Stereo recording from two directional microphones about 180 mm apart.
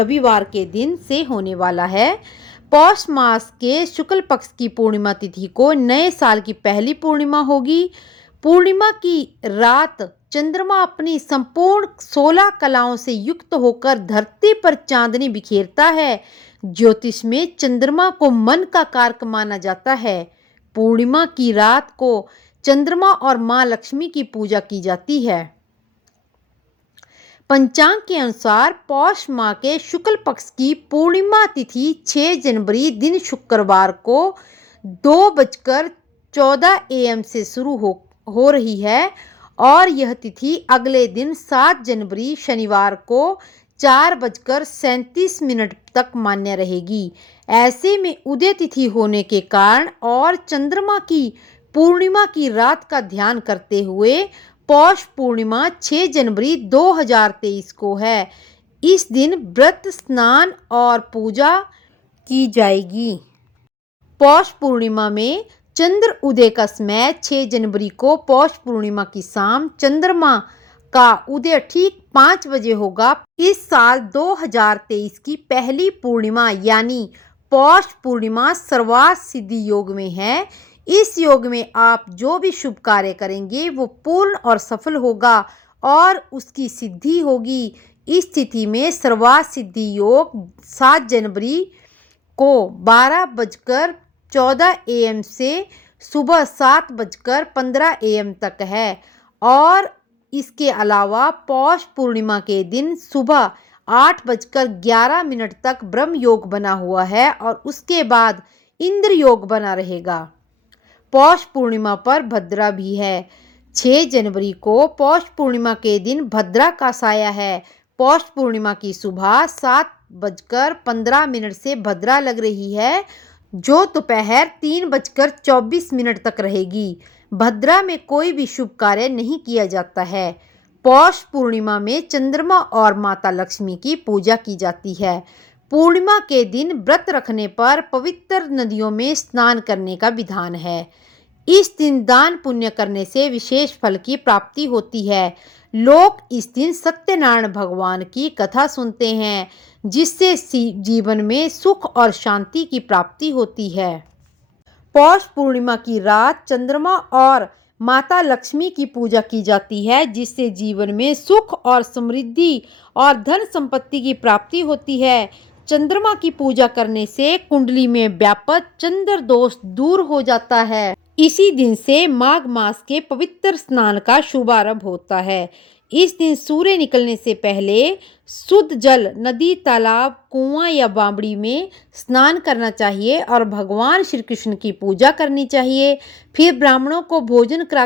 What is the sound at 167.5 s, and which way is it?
A woman's voice, 25° left (ahead or behind).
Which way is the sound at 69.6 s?
10° left (ahead or behind).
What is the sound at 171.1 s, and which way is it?
A woman's voice, 30° left (ahead or behind).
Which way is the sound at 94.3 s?
15° left (ahead or behind).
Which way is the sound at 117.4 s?
20° left (ahead or behind).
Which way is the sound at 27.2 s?
20° left (ahead or behind).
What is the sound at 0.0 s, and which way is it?
A woman's voice, 35° left (ahead or behind).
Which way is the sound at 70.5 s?
20° left (ahead or behind).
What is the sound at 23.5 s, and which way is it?
A woman's voice, 25° left (ahead or behind).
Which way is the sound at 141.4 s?
20° left (ahead or behind).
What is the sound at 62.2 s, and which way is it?
A woman's voice, 10° left (ahead or behind).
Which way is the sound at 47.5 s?
25° left (ahead or behind).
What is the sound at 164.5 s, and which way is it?
A woman's voice, 25° left (ahead or behind).